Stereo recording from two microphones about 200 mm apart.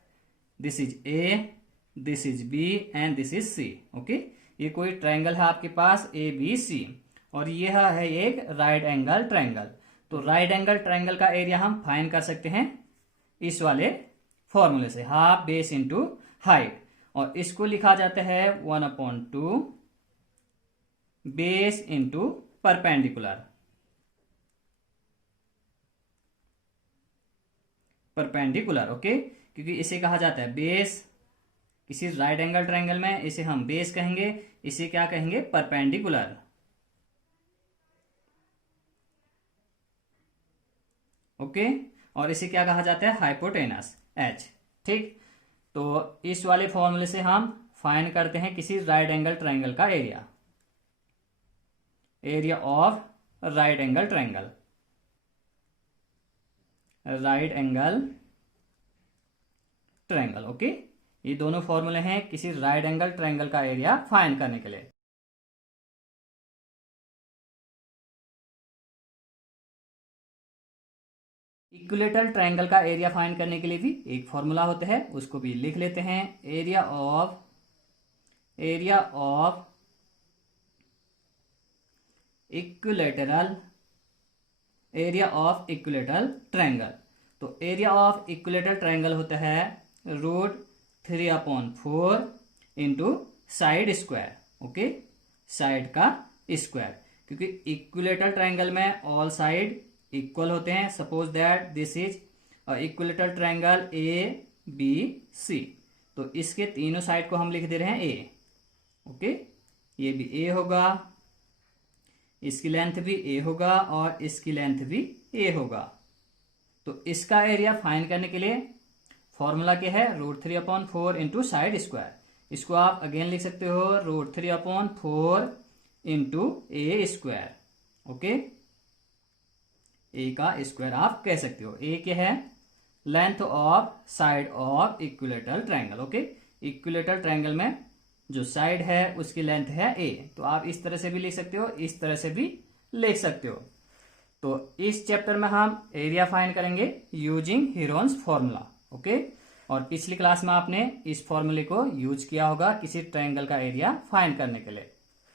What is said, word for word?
This is a, this is B and this is C. Okay, ये कोई triangle है आपके पास ए बी सी, और ये है एक राइट एंगल ट्रायंगल। तो राइट एंगल ट्रायंगल का एरिया हम फाइंड कर सकते हैं इस वाले फॉर्मूले से, हाफ बेस इंटू हाइट, और इसको लिखा जाता है one upon two base into perpendicular. Perpendicular okay, क्योंकि इसे कहा जाता है बेस, किसी राइट एंगल ट्रायंगल में इसे हम बेस कहेंगे, इसे क्या कहेंगे, परपेंडिकुलर। ओके, और इसे क्या कहा जाता है, हाइपोटेनस, एच। ठीक, तो इस वाले फॉर्मूले से हम फाइंड करते हैं किसी राइट एंगल ट्रायंगल का area, area of right angle triangle. Right angle triangle okay, ये दोनों फॉर्मूले हैं किसी राइट एंगल ट्रायंगल का एरिया फाइंड करने के लिए। इक्विलेटरल ट्रायंगल का एरिया फाइंड करने के लिए भी एक फॉर्मूला होता है, उसको भी लिख लेते हैं। Area of area of equilateral area of equilateral triangle. तो एरिया ऑफ इक्विलेटरल ट्रायंगल होता है root three upon four into side square. Okay, side का स्क्वायर, क्योंकि इक्विलेटरल ट्रायंगल में ऑल साइड इक्वल होते हैं। Suppose that this is equilateral triangle A B C, तो इसके तीनों साइड को हम लिख दे रहे हैं ए। ओके, ये भी ए होगा, इसकी लेंथ भी ए होगा और इसकी लेंथ भी ए होगा। तो इसका एरिया फाइंड करने के लिए फॉर्मूला क्या है, root three upon four into side square. इसको आप अगेन लिख सकते हो root three upon four into ए स्क्वायर। ओके, ए का स्क्वायर आप कह सकते हो। ए क्या है, length of side of equilateral triangle. Okay, equilateral triangle में जो साइड है उसकी लेंथ है ए, तो आप इस तरह से भी लिख सकते हो, इस तरह से भी लिख सकते हो। तो इस चैप्टर में हम एरिया फाइंड करेंगे यूजिंग हीरोन्स फॉर्मूला। ओके, और पिछली क्लास में आपने इस फॉर्मूले को यूज किया होगा किसी ट्रायंगल का एरिया फाइंड करने के लिए।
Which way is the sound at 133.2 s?
30° right (ahead or behind).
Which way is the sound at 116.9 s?
35° right (ahead or behind).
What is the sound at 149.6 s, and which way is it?
Speech, 25° right (ahead or behind).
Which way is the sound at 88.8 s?
35° right (ahead or behind).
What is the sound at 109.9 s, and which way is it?
Speech, 35° right (ahead or behind).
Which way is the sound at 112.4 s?
40° right (ahead or behind).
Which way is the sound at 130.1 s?
35° right (ahead or behind).